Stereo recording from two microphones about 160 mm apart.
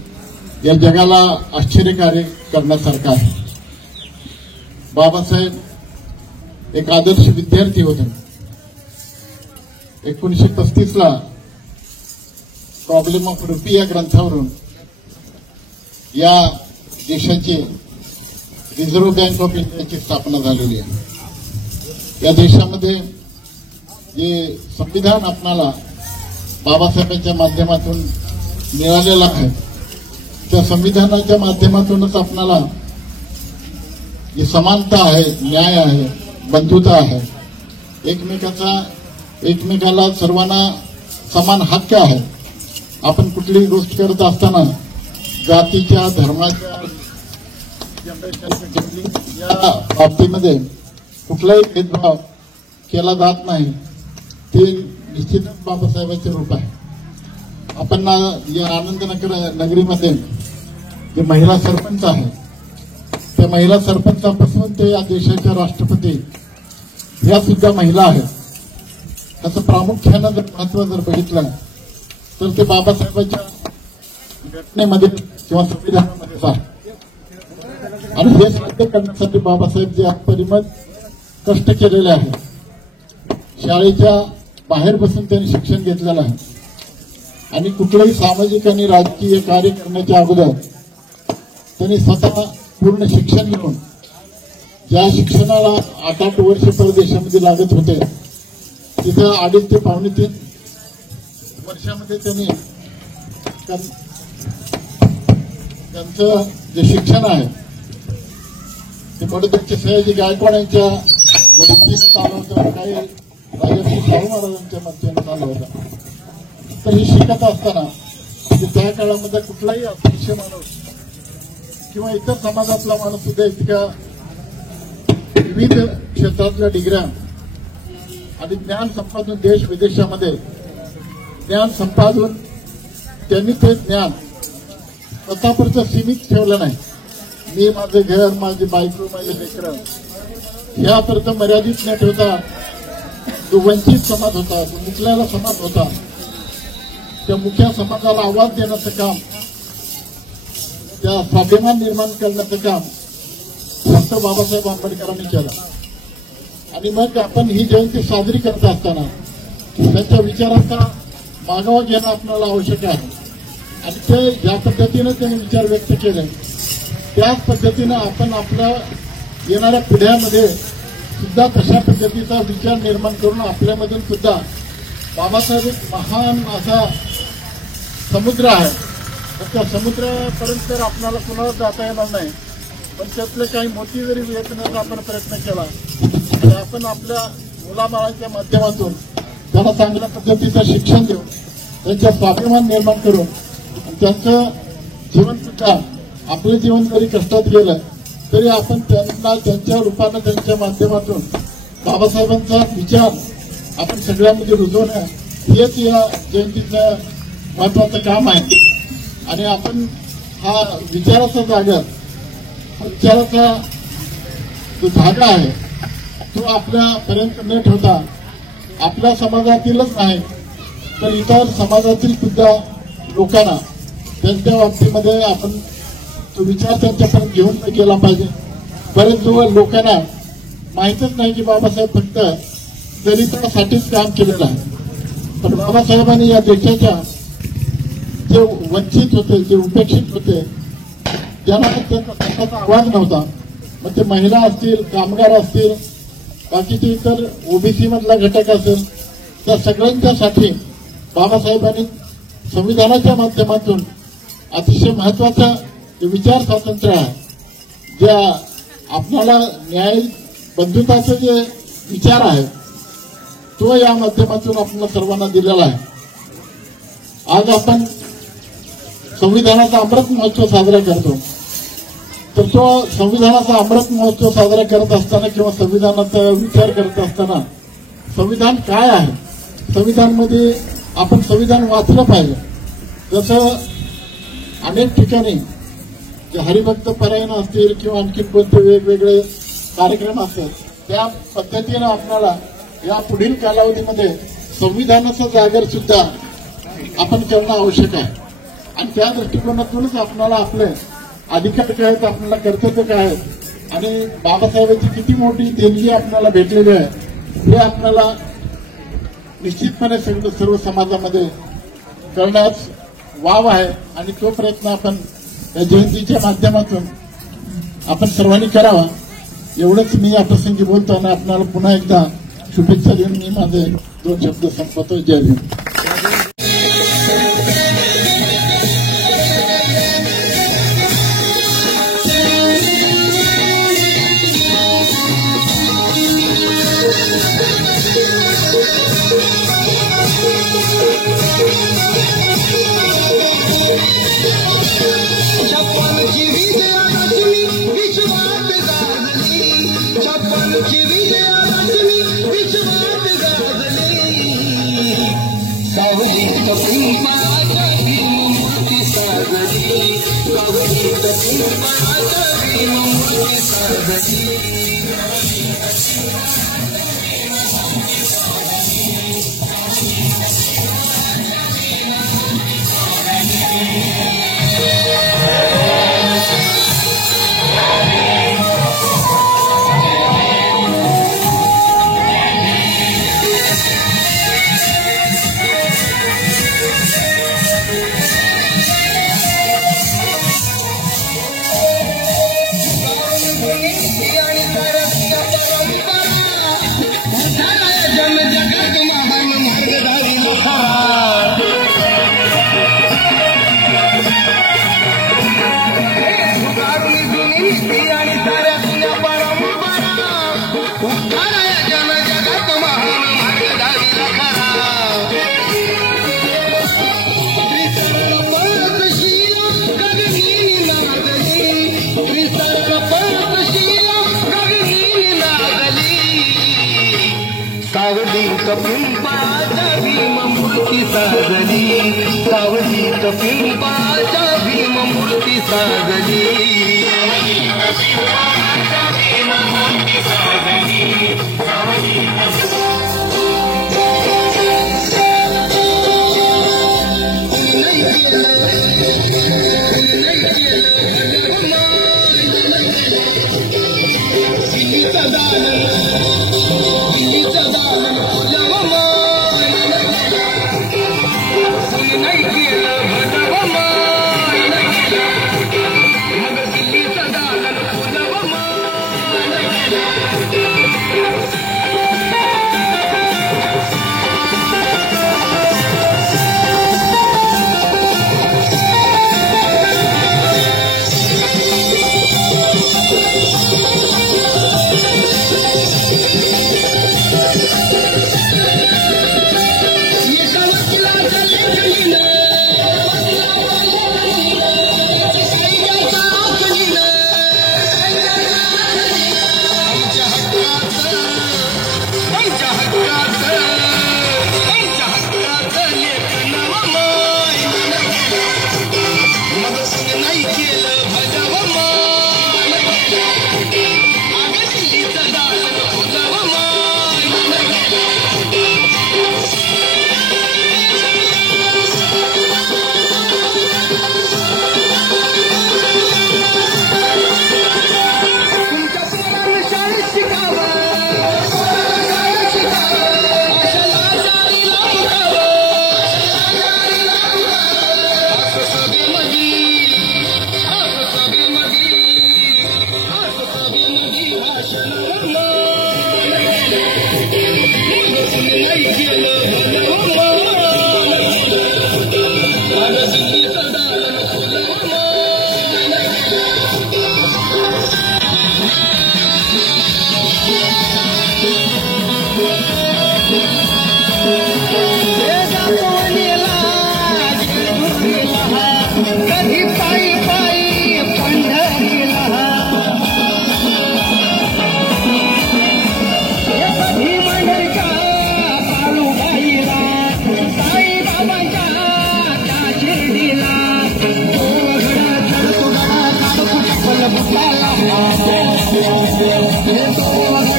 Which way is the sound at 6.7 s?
35° right (ahead or behind).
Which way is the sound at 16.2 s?
40° right (ahead or behind).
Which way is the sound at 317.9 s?
40° right (ahead or behind).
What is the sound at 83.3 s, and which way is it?
Speech, 35° right (ahead or behind).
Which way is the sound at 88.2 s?
10° right (ahead or behind).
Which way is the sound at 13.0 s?
40° right (ahead or behind).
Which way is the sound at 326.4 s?
85° right.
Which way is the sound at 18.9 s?
35° right (ahead or behind).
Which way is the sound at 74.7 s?
40° right (ahead or behind).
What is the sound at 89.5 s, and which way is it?
Speech, 45° right (ahead or behind).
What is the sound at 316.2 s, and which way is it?
Speech, 40° right (ahead or behind).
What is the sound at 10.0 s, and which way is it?
A man's voice, 35° right (ahead or behind).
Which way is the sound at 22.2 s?
40° right (ahead or behind).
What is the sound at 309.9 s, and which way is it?
A man's voice, 40° right (ahead or behind).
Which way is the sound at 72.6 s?
10° right (ahead or behind).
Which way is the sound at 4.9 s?
35° right (ahead or behind).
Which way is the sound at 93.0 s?
45° right (ahead or behind).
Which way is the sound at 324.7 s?
40° right (ahead or behind).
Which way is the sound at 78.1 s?
35° right (ahead or behind).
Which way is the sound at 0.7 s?
35° right (ahead or behind).